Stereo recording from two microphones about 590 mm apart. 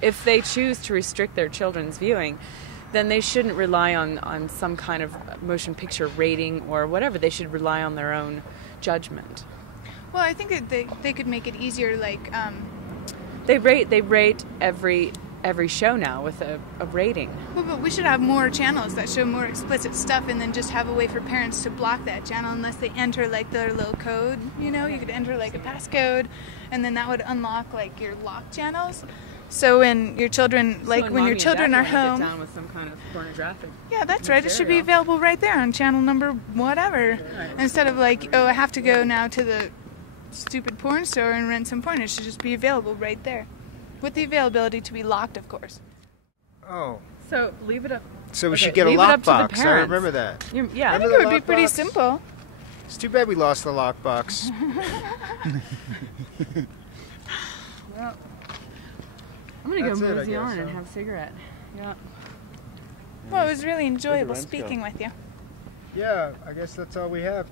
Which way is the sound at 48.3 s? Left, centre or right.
Left.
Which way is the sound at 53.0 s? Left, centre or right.
Left.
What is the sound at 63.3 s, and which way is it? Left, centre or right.
Speech, left.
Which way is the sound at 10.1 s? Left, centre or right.
Left.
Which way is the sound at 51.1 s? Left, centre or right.
Left.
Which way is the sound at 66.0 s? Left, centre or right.
Left.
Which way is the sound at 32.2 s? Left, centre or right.
Right.